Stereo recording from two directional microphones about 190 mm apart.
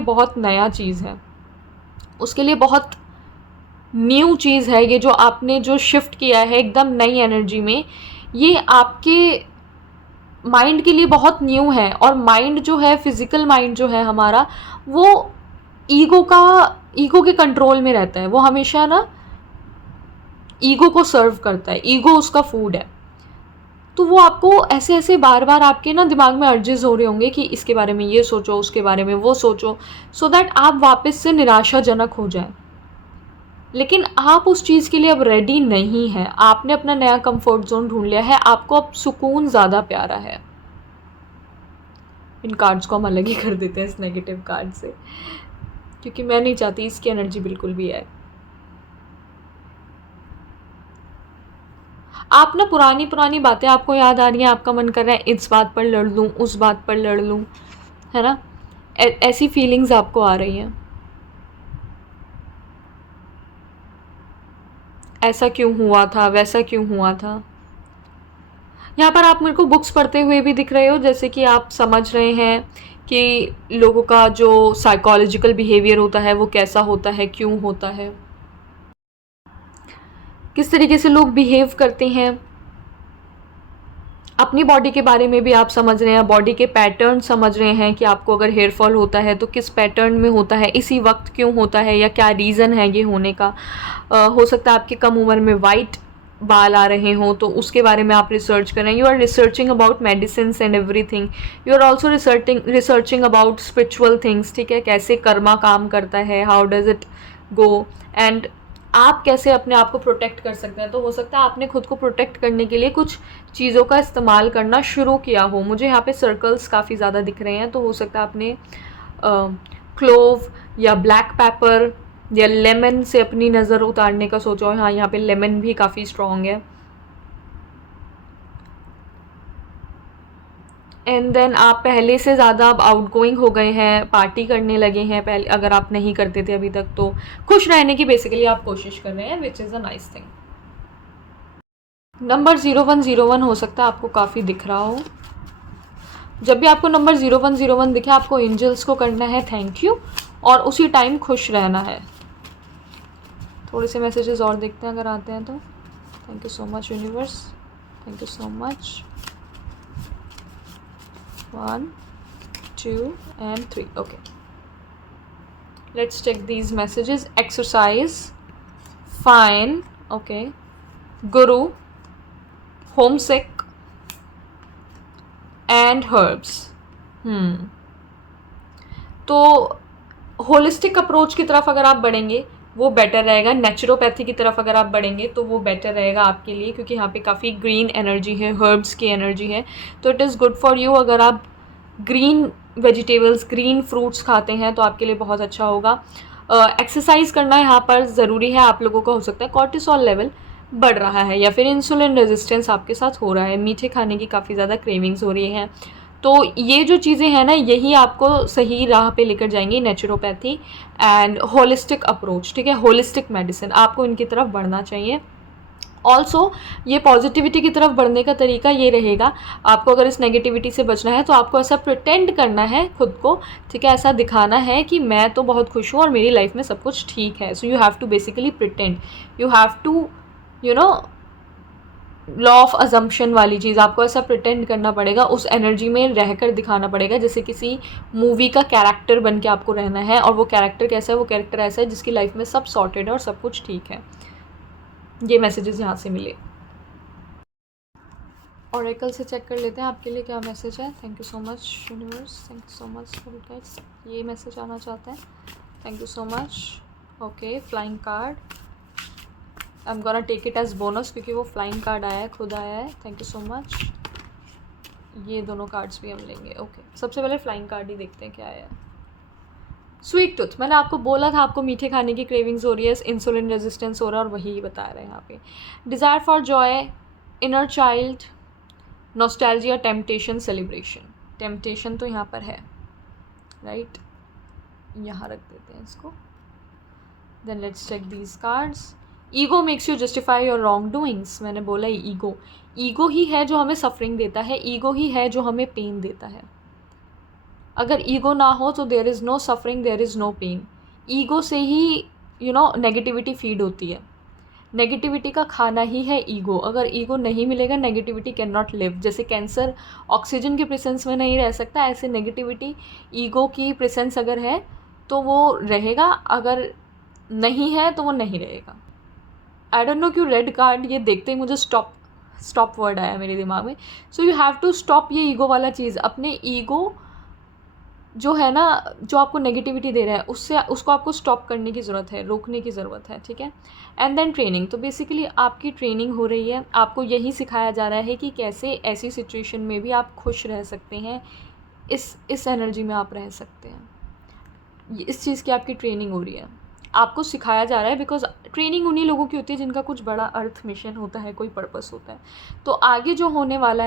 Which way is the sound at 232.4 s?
25° right (ahead or behind).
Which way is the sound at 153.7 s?
25° right (ahead or behind).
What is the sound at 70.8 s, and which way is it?
A woman's voice, 45° right (ahead or behind).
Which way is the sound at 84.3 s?
50° right (ahead or behind).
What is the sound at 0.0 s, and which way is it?
A woman's voice, 25° right (ahead or behind).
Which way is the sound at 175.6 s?
25° right (ahead or behind).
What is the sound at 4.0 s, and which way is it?
A woman's voice, 30° right (ahead or behind).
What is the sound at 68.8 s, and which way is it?
A woman's voice, 40° right (ahead or behind).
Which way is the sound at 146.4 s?
25° right (ahead or behind).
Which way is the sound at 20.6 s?
20° right (ahead or behind).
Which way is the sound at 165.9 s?
35° right (ahead or behind).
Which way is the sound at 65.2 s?
35° right (ahead or behind).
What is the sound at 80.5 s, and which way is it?
A woman's voice, 45° right (ahead or behind).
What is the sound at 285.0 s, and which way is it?
Speech, 15° right (ahead or behind).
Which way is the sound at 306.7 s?
20° right (ahead or behind).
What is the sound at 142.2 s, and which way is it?
A woman's voice, 25° right (ahead or behind).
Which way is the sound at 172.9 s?
25° right (ahead or behind).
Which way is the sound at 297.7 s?
25° right (ahead or behind).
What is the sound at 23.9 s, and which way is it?
A woman's voice, 25° right (ahead or behind).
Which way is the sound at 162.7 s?
25° right (ahead or behind).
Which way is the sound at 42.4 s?
25° right (ahead or behind).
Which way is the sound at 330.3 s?
20° right (ahead or behind).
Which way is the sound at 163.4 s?
20° right (ahead or behind).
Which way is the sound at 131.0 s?
50° right (ahead or behind).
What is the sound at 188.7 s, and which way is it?
A woman's voice, 30° right (ahead or behind).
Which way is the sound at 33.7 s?
25° right (ahead or behind).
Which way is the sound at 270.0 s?
20° right (ahead or behind).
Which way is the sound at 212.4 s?
30° right (ahead or behind).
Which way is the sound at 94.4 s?
55° right (ahead or behind).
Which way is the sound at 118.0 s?
50° right (ahead or behind).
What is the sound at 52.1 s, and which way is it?
A woman's voice, 25° right (ahead or behind).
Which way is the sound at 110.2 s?
30° right (ahead or behind).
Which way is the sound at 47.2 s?
30° right (ahead or behind).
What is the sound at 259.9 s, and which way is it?
A woman's voice, 20° right (ahead or behind).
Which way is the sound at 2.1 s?
25° right (ahead or behind).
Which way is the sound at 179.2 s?
30° right (ahead or behind).